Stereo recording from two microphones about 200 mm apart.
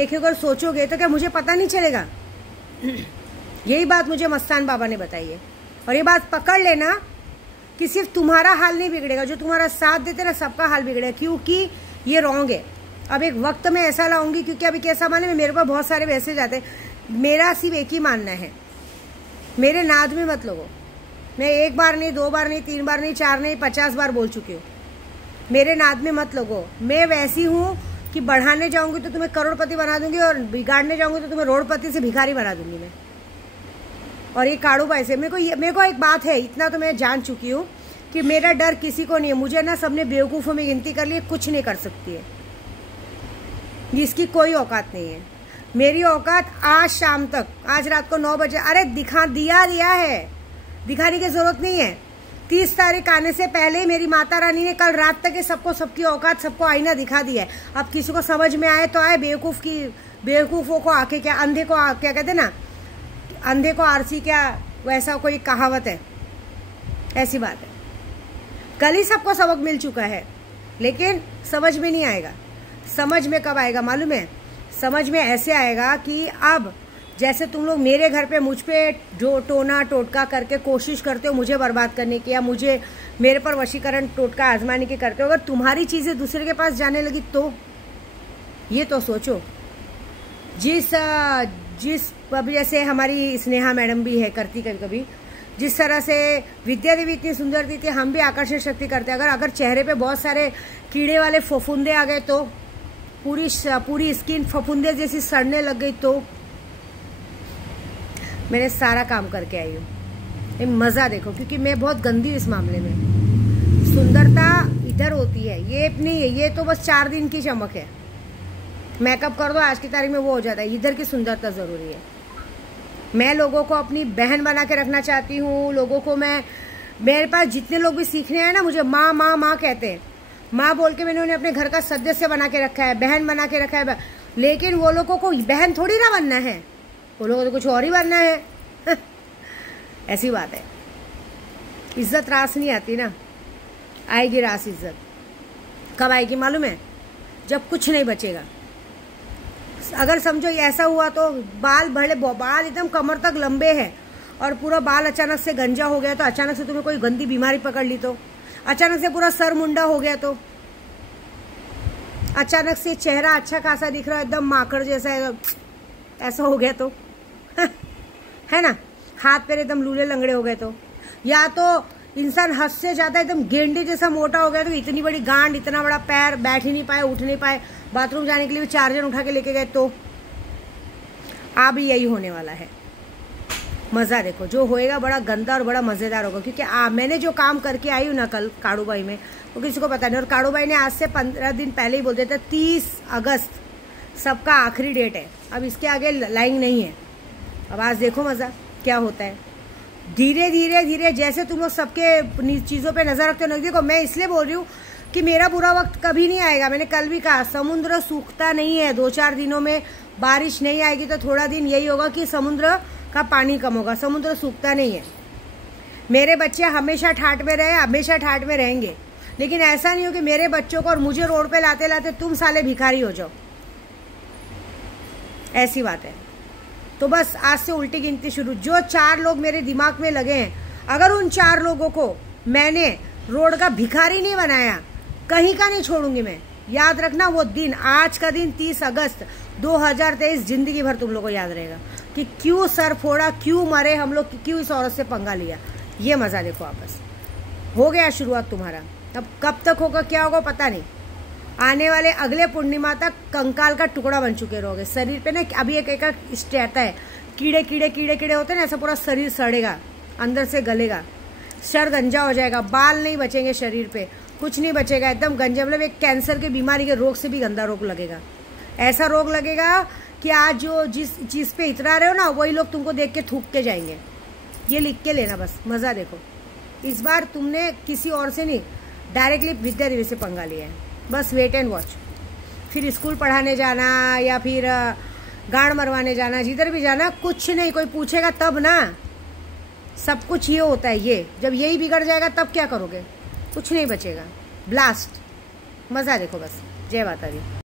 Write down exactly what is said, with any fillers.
देखोगे और सोचोगे तो क्या मुझे पता नहीं चलेगा? यही बात मुझे मस्तान बाबा ने बताई है। और ये बात पकड़ लेना कि सिर्फ तुम्हारा हाल नहीं बिगड़ेगा, जो तुम्हारा साथ देते ना सबका हाल बिगड़ेगा, क्योंकि ये रॉन्ग है। अब एक वक्त में ऐसा लाऊंगी, क्योंकि अभी कैसा माने में मेरे पास बहुत सारे मैसेज आते हैं। मेरा सिर्फ एक ही मानना है, मेरे नाद में मत लगो। मैं एक बार नहीं, दो बार नहीं, तीन बार नहीं, चार नहीं, पचास बार बोल चुकी हूँ, मेरे नाद में मत लगो। मैं वैसी हूँ कि बढ़ाने जाऊंगी तो तुम्हें करोड़पति बना दूंगी, और बिगाड़ने जाऊंगी तो तुम्हें रोडपति से भिखारी बना दूंगी मैं। और ये काड़ू भाई से मेरे को ये मेरे को एक बात है, इतना तो मैं जान चुकी हूँ कि मेरा डर किसी को नहीं है। मुझे ना सबने बेवकूफ़ों में गिनती कर ली, कुछ नहीं कर सकती है, जिसकी कोई औकात नहीं है। मेरी औकात आज शाम तक, आज रात को नौ बजे, अरे दिखा दिया दिया है, दिखाने की जरूरत नहीं है। तीस तारीख आने से पहले मेरी माता रानी ने कल रात तक सबको सबकी औकात, सबको आईना दिखा दिया है। अब किसी को समझ में आए तो आए, बेवकूफ़ की बेवकूफ़ों को आके क्या, अंधे को आ, क्या कहते ना, अंधे को आरसी क्या, वैसा कोई कहावत है, ऐसी बात है। कल ही सबको सबक मिल चुका है, लेकिन समझ में नहीं आएगा। समझ में कब आएगा मालूम है? समझ में ऐसे आएगा कि अब जैसे तुम लोग मेरे घर पे मुझ पे जो टोना टोटका करके कोशिश करते हो मुझे बर्बाद करने की, या मुझे मेरे पर वशीकरण टोटका आजमाने की करते हो, अगर तुम्हारी चीज़ें दूसरे के पास जाने लगी तो ये तो सोचो। जिस जिस अभी जैसे हमारी स्नेहा मैडम भी है, करती कभी कभी, जिस तरह से विद्या देवी इतनी सुंदर थी, हम भी आकर्षण शक्ति करते हैं। अगर अगर चेहरे पे बहुत सारे कीड़े वाले फफूंदे आ गए तो, पूरी पूरी स्किन फफूंदे जैसी सड़ने लग गई तो, मैंने सारा काम करके आई हूँ। मज़ा देखो, क्योंकि मैं बहुत गंदी हूँ इस मामले में। सुंदरता इधर होती है, ये नहीं है, ये तो बस चार दिन की चमक है। मेकअप कर दो आज की तारीख में वो हो जाता है, इधर की सुंदरता ज़रूरी है। मैं लोगों को अपनी बहन बना के रखना चाहती हूँ। लोगों को मैं, मेरे पास जितने लोग भी सीखने आए ना, मुझे माँ माँ माँ कहते हैं। माँ बोल के मैंने उन्हें अपने घर का सदस्य बना के रखा है, बहन बना के रखा है। लेकिन वो लोगों को बहन थोड़ी ना बनना है, वो लोगों को कुछ और ही बनना है। ऐसी बात है। इज्जत रास नहीं आती ना, आएगी रास इज्जत। कब आएगी मालूम है? जब कुछ नहीं बचेगा। अगर समझो ऐसा हुआ तो बाल बड़े, बाल एकदम कमर तक लंबे हैं और पूरा बाल अचानक से गंजा हो गया तो, अचानक से तुम्हें कोई गंदी बीमारी पकड़ ली तो, अचानक से पूरा सर मुंडा हो गया तो, अचानक से चेहरा अच्छा खासा दिख रहा है, एकदम माकड़ जैसा है, ऐसा हो गया तो है ना, हाथ पैर एकदम लूले लंगड़े हो गए तो, या तो इंसान हद से ज्यादा एकदम गेंडे जैसा मोटा हो गया तो, इतनी बड़ी गांड, इतना बड़ा पैर, बैठ ही नहीं पाए, उठ नहीं पाए, बाथरूम जाने के लिए भी चार जन उठा के लेके गए तो, अब यही होने वाला है। मज़ा देखो, जो होएगा बड़ा गंदा और बड़ा मज़ेदार होगा। क्योंकि आ, मैंने जो काम करके आई हूँ ना कल काड़ूबाई में, वो किसी को पता नहीं। और काड़ूबाई ने आज से पंद्रह दिन पहले ही बोल दिया था तीस अगस्त सबका आखिरी डेट है, अब इसके आगे लाइन नहीं है। अब आज देखो मज़ा क्या होता है। धीरे धीरे धीरे जैसे तुम लोग सबके चीज़ों पे नज़र रखते हो, देखो मैं इसलिए बोल रही हूँ कि मेरा बुरा वक्त कभी नहीं आएगा। मैंने कल भी कहा समुद्र सूखता नहीं है, दो चार दिनों में बारिश नहीं आएगी तो थोड़ा दिन यही होगा कि समुद्र का पानी कम होगा, समुद्र सूखता नहीं है। मेरे बच्चे हमेशा ठाट में रहे, हमेशा ठाट में रहेंगे, लेकिन ऐसा नहीं हो कि मेरे बच्चों को और मुझे रोड पे लाते लाते तुम साले भिखारी हो जाओ, ऐसी बात है। तो बस आज से उल्टी गिनती शुरू। जो चार लोग मेरे दिमाग में लगे हैं, अगर उन चार लोगों को मैंने रोड का भिखारी नहीं बनाया, कहीं का नहीं छोड़ूंगी मैं। याद रखना वो दिन, आज का दिन तीस अगस्त दो हज़ार तेईस जिंदगी भर तुम लोगों को याद रहेगा कि क्यों सर फोड़ा, क्यों मरे हम लोग, क्यों इस औरत से पंगा लिया। ये मजा देखो आपस हो गया शुरुआत तुम्हारा। अब कब तक होगा, क्या होगा पता नहीं। आने वाले अगले पूर्णिमा तक कंकाल का टुकड़ा बन चुके रहोगे। शरीर पे ना अभी एक एक रहता है, कीड़े कीड़े कीड़े कीड़े होते हैं ना, ऐसा पूरा शरीर सड़ेगा, अंदर से गलेगा, सर गंजा हो जाएगा, बाल नहीं बचेंगे शरीर पे, कुछ नहीं बचेगा, एकदम गंजा। मतलब एक कैंसर के बीमारी के रोग से भी गंदा रोग लगेगा। ऐसा रोग लगेगा कि आज जो जिस चीज़ पे इतरा रहे हो ना, वही लोग तुमको देख के थूक के जाएंगे। ये लिख के लेना बस। मज़ा देखो, इस बार तुमने किसी और से नहीं, डायरेक्टली विद्या देवी से पंगा लिया है। बस वेट एंड वॉच। फिर स्कूल पढ़ाने जाना या फिर गाड़ मरवाने जाना, जिधर भी जाना, कुछ नहीं, कोई पूछेगा तब ना। सब कुछ ये होता है, ये जब यही बिगड़ जाएगा तब क्या करोगे? कुछ नहीं बचेगा, ब्लास्ट। मज़ा देखो बस। जय माता दी।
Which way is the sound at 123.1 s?
15° left (ahead or behind).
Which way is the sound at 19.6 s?
15° left (ahead or behind).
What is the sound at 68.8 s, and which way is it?
Speech, 15° left (ahead or behind).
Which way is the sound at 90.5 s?
20° left (ahead or behind).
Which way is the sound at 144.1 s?
10° left (ahead or behind).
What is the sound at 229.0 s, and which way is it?
A woman's voice, 15° left (ahead or behind).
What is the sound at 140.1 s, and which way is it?
A woman's voice, 15° left (ahead or behind).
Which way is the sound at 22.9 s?
15° left (ahead or behind).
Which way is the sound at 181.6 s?
15° left (ahead or behind).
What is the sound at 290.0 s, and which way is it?
A woman's voice, 15° left (ahead or behind).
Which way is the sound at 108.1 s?
15° left (ahead or behind).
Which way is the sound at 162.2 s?
15° left (ahead or behind).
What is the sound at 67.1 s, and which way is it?
A woman's voice, 15° left (ahead or behind).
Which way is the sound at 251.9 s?
15° left (ahead or behind).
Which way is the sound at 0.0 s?
15° left (ahead or behind).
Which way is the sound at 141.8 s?
15° left (ahead or behind).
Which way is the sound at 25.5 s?
15° left (ahead or behind).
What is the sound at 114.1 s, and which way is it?
Speech, 15° left (ahead or behind).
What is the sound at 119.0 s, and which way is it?
A man's voice, 15° left (ahead or behind).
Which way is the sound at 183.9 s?
15° left (ahead or behind).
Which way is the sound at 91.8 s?
15° left (ahead or behind).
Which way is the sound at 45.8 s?
15° left (ahead or behind).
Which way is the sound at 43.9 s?
15° left (ahead or behind).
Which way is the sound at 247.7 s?
15° left (ahead or behind).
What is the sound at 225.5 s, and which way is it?
A woman's voice, 15° left (ahead or behind).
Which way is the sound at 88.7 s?
15° left (ahead or behind).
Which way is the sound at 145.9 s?
15° left (ahead or behind).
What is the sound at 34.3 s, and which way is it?
A man's voice, 15° left (ahead or behind).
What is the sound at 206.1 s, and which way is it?
A woman's voice, 15° left (ahead or behind).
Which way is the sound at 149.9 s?
15° left (ahead or behind).